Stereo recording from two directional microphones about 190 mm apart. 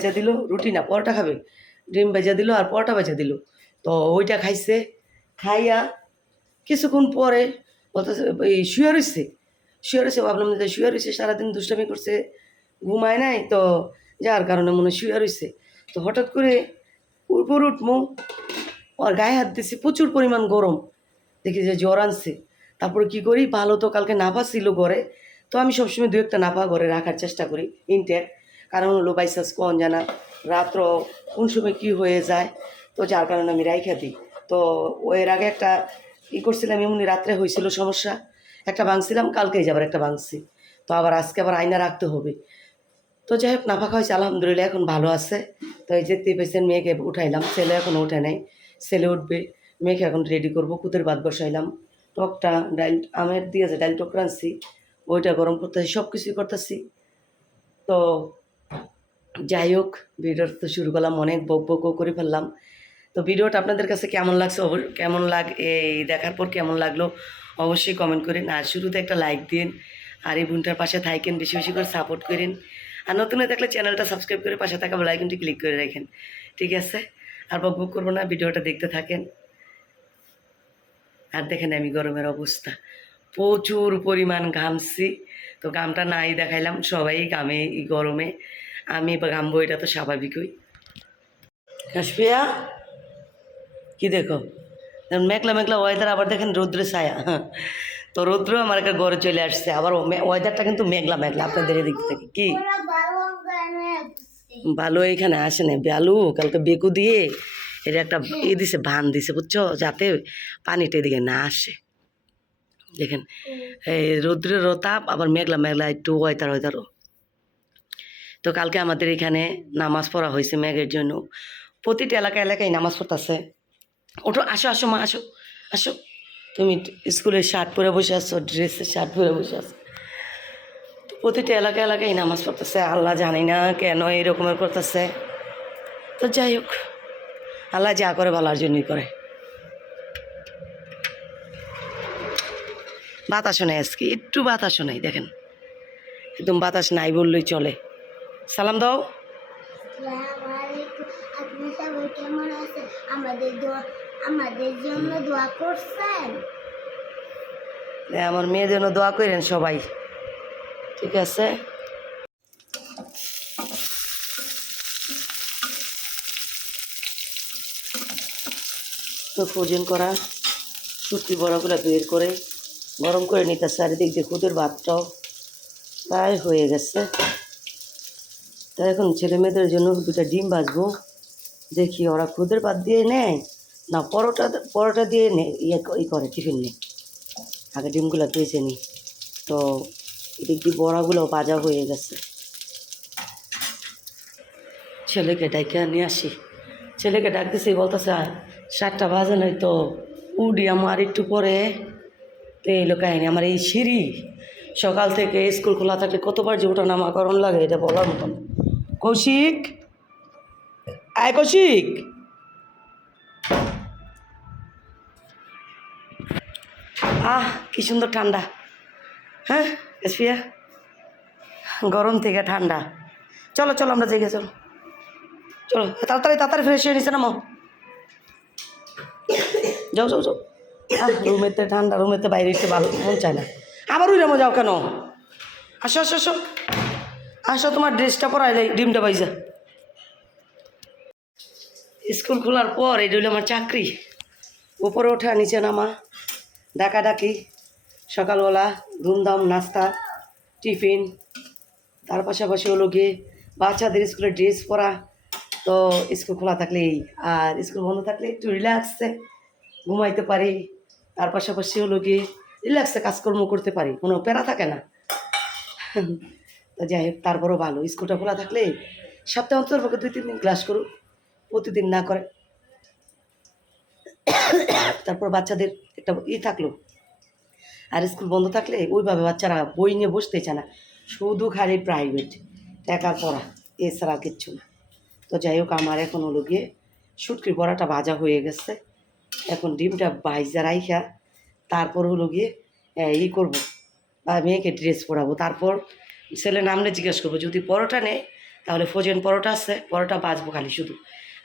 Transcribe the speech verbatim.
ভেজা দিল, রুটি না পরোটা খাবে, ডিম ভেজা দিল আর পরোটা ভেজা দিল। তো ওইটা খাইছে, খাইয়া কিছুক্ষণ পরে বলতেছে এই শুয়ে রয়েছে শুয়ে রয়েছে ভাবলাম যে শুয়ে রয়েছে সারাদিন দুষ্টামি করছে, ঘুমায় নাই, তো যার কারণে মনে শুয়ে রয়েছে। তো হঠাৎ করে উপর উঠমো, ওর গায়ে হাত দিয়েছে, প্রচুর পরিমাণ গরম, দেখি যে জ্বর আনছে। তারপরে কী করি, ভালো তো কালকে নাপা ছিল ঘরে, তো আমি সবসময় দু একটা নাপা ঘরে রাখার চেষ্টা করি ইনটেক, কারণ হলো বাইসাস কোন জানা রাত্র কোন সময় কী হয়ে যায়, তো যার কারণে আমি রাইখা দিই। তো এর আগে একটা ই করছিলাম, এমনি রাত্রে হয়েছিল সমস্যা, একটা ভাঙছিলাম, কালকেই যাবার একটা ভাঙছি, তো আবার আজকে আবার আয়না রাখতে হবে। তো যাই হোক নাফা খাওয়াইছে, আলহামদুলিল্লাহ এখন ভালো আছে। তো এই যেতে পেয়েছেন মেয়েকে উঠাইলাম, ছেলে এখনও উঠে নাই, ছেলে উঠবে, মেয়েকে এখন রেডি করবো। কুতের ভাত বসাইলাম, টকটা ডাইল আমের দিয়েছে, ডাইল টক রাঁধছি, ওইটা গরম করতেছি, সব কিছুই করতেছি। তো যাই হোক ভিডিওটা তো শুরু করলাম, অনেক বক বকও করে ফেললাম। তো ভিডিওটা আপনাদের কাছে কেমন লাগছে, কেমন লাগ এই দেখার পর কেমন লাগলো অবশ্যই কমেন্ট করেন, আর শুরুতে একটা লাইক দিন, আর এই বোনটার পাশে থাকেন, বেশি বেশি করে সাপোর্ট করেন, আর নতুন হয়ে থাকলে চ্যানেলটা সাবস্ক্রাইব করে পাশে থাকা বেল আইকনটি ক্লিক করে রাখেন, ঠিক আছে? আর বক বক করবো না, ভিডিওটা দেখতে থাকেন। আর দেখেন আমি গরমের অবস্থা, প্রচুর পরিমাণ ঘামছি, তো ঘামটা নাই দেখাইলাম, সবাই ঘামে এই গরমে, আমি ঘামবো এটা তো স্বাভাবিকই। কাশফিয়া কি দেখো মেঘলা মেঘলা ওয়েদার, আবার দেখেন রৌদ্রে ছায়া, তো রৌদ্র আমার একটা ঘরে চলে আসছে, আবার ওয়েদারটা কিন্তু মেঘলা মেঘলা আপনাদের দিক থেকে কি ভালো এখানে আসে না। বালু কালকে বেকু দিয়ে এটা একটা ই দিছে, ভান দিছে বুঝছো, যাতে পানিটা এদিকে না আসে। দেখেন এই রৌদ্রের তাপ, আবার মেঘলা মেঘলা একটু ওয়েদার ওয়েদারও। তো কালকে আমাদের এখানে নামাজ পড়া হয়েছে মেঘের জন্য, প্রতিটা এলাকা এলাকায় নামাজ পড়তেছে। ওঠো, আসো আসো মা, আসো আসো, তুমি স্কুলের শার্ট পরে বসে আসছো, ড্রেসের শার্ট পরে বসে আসছো, প্রতিটা এলাকা এলাকায় নামাজ পড়তেছে। আল্লাহ জানি না কেন এরকমের করতেছে, তো যাই হোক আল্লাহ যা করে ভালোর জন্যই করে। বাতাস নাই আজকে, একটু বাতাস নাই, দেখেন একদম বাতাস নাই বললেই চলে। সালাম দাও। কেমন আছে? আমাদের দোয়া, আমাদের জন্য দোয়া করছেন, আমার মেয়ের জন্য দোয়া করেন সবাই, ঠিক আছে? তো ফ্রোজেন করা শুটকি বড়াগুলো বের করে গরম করে নিতে চারিদিক দিয়ে খুদের ভাতটাও প্রায় হয়ে গেছে। তো এখন ছেলে মেয়েদের জন্য দুটা ডিম ভাজবো, দেখি ওরা খুদের ভাত দিয়ে নেয় না পরোটা পরোটা দিয়ে নেয় ইয়ে ই করে টিফিন নেই। আগে ডিমগুলো ভেজে নিই। তো এদিক দিয়ে বড়াগুলো ভাজা হয়ে গেছে। ছেলেকে ডাইকে নিয়ে আসি, ছেলেকে ডাকতেছি, বলতেছে সাতটা বাজে নয় তো উডি আমার একটু পরে। তো এই লোক কাহিনি আমার এই সিঁড়ি সকাল থেকে স্কুল খোলা থাকলে কতবার যে ওঠা নামা করণ লাগে এটা বলার মতন। কৌশিক আয়, কৌশিক আহ কি সুন্দর ঠান্ডা। হ্যাঁ এসপিয়া গরম থেকে ঠান্ডা। চলো চলো আমরা জেগে চলো চলো তাড়াতাড়ি তাড়াতাড়ি ফ্রেশ হয়ে নিচ্ছে না মো, যাও যাও যাও। হ্যাঁ রুমেতে ঠান্ডা, রুমেতে বাইরে এসে ভালো মন চায় না। আবার ওই রামো যাও কেন? আসো আসো আসো আসো, তোমার ড্রেসটা পরাইলে ডিমটা পাইজা। স্কুল খোলার পর এটা হলো আমার চাকরি, উপরে ওঠা নিচে নামা, ডাকাডাকি, সকালবেলা ধুমধাম নাস্তা টিফিন, তার পাশাপাশি হলো গিয়ে বাচ্চাদের স্কুলে ড্রেস পরা। তো স্কুল খোলা থাকলে এই, আর স্কুল বন্ধ থাকলে একটু রিল্যাক্সে ঘুমাইতে পারি, তার পাশাপাশি হলো গিয়ে রিল্যাক্সে কাজকর্ম করতে পারি, কোনো প্যারা থাকে না। তো যাই হোক তারপরও ভালো, স্কুলটা খোলা থাকলে সপ্তাহে অন্তর পক্ষে দুই তিন দিন ক্লাস করুক, প্রতিদিন না করে। তারপর বাচ্চাদের একটা ই থাকলো। আর স্কুল বন্ধ থাকলে ওইভাবে বাচ্চারা বই নিয়ে বসতে চায় না, শুধু খালি প্রাইভেট টাকার পড়া, এছাড়া কিচ্ছু না। তো যাই হোক আমার এখন হলো গিয়ে শুটকির বড়াটা ভাজা হয়ে গেছে। এখন ডিমটা ভাইজা রাইখা তারপর হলো গিয়ে ই করবো, বা মেয়েকে ড্রেস পরাবো। তারপর ছেলে নামলে জিজ্ঞেস করবো, যদি পরোটা নেয় তাহলে ফ্রোজেন পরোটা আছে, পরোটা ভাজবো খালি শুধু।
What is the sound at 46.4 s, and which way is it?
Speech, centre (ahead or behind).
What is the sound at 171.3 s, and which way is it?
Speech, centre (ahead or behind).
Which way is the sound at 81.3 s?
10° right (ahead or behind).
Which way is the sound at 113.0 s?
10° right (ahead or behind).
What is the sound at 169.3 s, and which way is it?
Speech, 5° right (ahead or behind).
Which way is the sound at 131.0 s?
5° right (ahead or behind).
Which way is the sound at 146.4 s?
20° right (ahead or behind).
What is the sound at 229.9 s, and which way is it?
Speech, centre (ahead or behind).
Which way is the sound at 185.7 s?
10° left (ahead or behind).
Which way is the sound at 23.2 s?
Centre (ahead or behind).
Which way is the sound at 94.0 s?
15° right (ahead or behind).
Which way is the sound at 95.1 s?
Centre (ahead or behind).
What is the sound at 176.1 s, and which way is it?
Speech, 5° right (ahead or behind).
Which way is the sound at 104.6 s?
15° right (ahead or behind).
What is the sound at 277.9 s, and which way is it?
Speech, centre (ahead or behind).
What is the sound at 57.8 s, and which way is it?
Speech, 5° left (ahead or behind).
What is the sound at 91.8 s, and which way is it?
Speech, 10° right (ahead or behind).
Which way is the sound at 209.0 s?
5° right (ahead or behind).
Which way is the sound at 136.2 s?
10° right (ahead or behind).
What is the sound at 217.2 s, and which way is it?
A woman's voice, 15° right (ahead or behind).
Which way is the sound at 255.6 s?
Centre (ahead or behind).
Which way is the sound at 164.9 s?
Centre (ahead or behind).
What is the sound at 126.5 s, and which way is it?
Speech, 30° right (ahead or behind).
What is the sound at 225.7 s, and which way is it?
Speech, 15° right (ahead or behind).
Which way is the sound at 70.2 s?
5° right (ahead or behind).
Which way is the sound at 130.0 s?
10° right (ahead or behind).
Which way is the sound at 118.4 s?
5° right (ahead or behind).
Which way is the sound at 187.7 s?
5° right (ahead or behind).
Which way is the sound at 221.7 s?
10° right (ahead or behind).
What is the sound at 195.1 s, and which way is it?
Speech, 15° right (ahead or behind).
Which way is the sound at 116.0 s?
15° right (ahead or behind).